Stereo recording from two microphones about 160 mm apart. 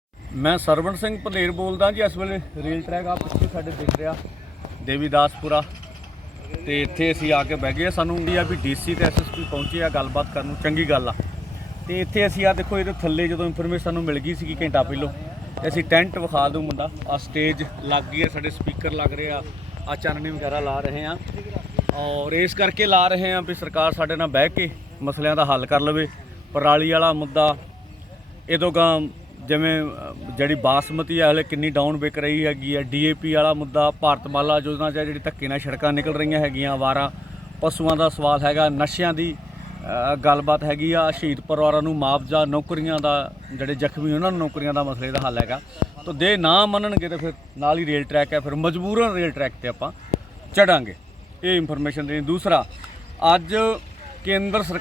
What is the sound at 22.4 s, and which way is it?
Speech, 85° right.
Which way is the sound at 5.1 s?
10° right (ahead or behind).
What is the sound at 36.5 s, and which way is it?
A man's voice, 10° right (ahead or behind).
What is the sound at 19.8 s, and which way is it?
Speech, 30° right (ahead or behind).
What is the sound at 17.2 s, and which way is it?
Speech, 75° right (ahead or behind).